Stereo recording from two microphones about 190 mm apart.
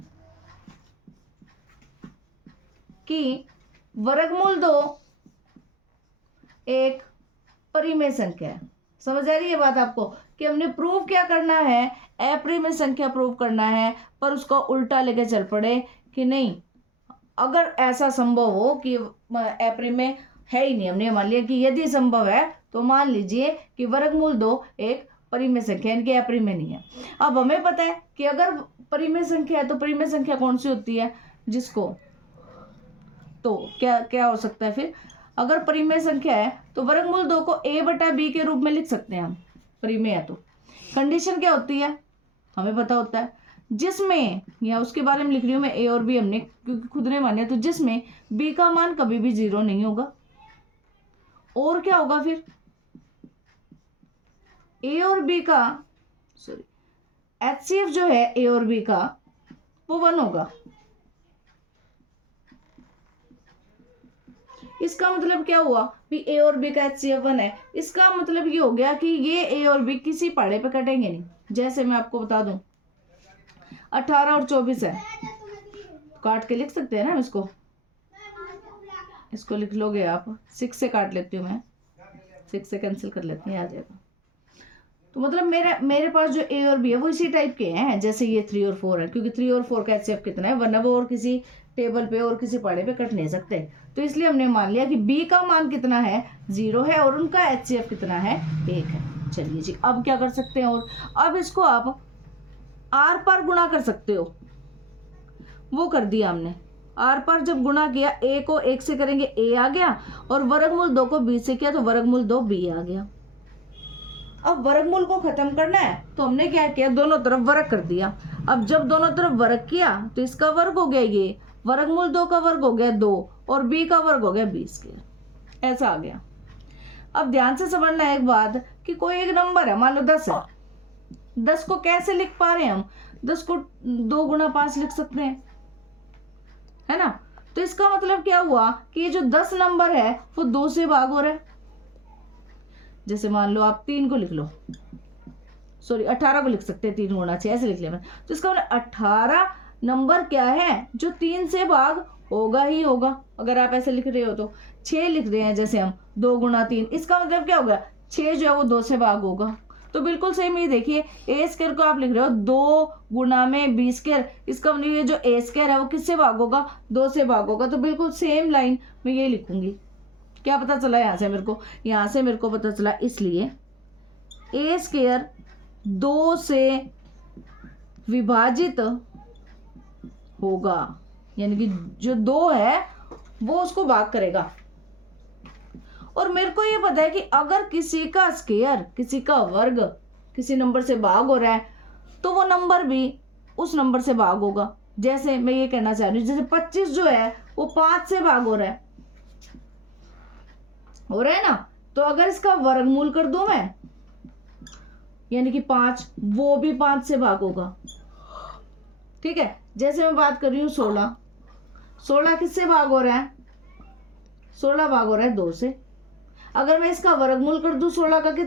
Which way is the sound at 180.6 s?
25° right (ahead or behind).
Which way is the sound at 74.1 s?
35° right (ahead or behind).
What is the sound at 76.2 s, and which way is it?
A woman's voice, 35° right (ahead or behind).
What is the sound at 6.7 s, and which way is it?
A woman's voice, 35° right (ahead or behind).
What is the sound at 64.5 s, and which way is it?
Speech, 35° right (ahead or behind).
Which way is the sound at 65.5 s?
40° right (ahead or behind).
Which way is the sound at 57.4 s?
35° right (ahead or behind).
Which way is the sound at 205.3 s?
35° right (ahead or behind).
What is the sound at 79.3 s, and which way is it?
A woman's voice, 35° right (ahead or behind).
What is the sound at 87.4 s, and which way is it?
Speech, 35° right (ahead or behind).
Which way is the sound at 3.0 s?
35° right (ahead or behind).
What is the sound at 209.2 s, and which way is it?
Speech, 35° right (ahead or behind).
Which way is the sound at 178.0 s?
30° right (ahead or behind).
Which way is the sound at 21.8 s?
40° right (ahead or behind).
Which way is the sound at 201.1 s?
35° right (ahead or behind).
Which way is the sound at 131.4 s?
35° right (ahead or behind).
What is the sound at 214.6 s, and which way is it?
Speech, 35° right (ahead or behind).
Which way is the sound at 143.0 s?
30° right (ahead or behind).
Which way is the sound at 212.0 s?
40° right (ahead or behind).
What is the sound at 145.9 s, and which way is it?
A woman's voice, 30° right (ahead or behind).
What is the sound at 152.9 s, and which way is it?
Speech, 35° right (ahead or behind).